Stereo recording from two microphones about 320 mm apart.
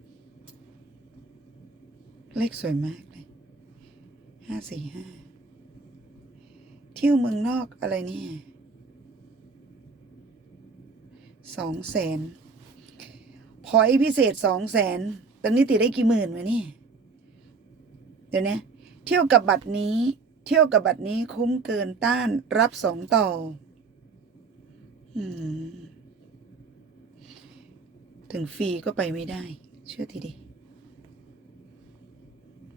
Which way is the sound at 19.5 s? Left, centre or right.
Centre.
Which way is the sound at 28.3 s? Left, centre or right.
Centre.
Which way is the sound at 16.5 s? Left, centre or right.
Centre.